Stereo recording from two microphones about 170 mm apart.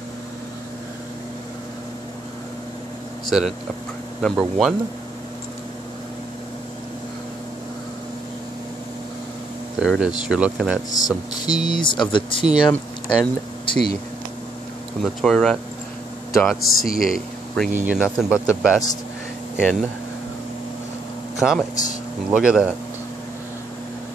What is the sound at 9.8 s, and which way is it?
Speech, 5° right (ahead or behind).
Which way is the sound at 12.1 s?
30° left (ahead or behind).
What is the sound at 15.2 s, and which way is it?
Speech, centre (ahead or behind).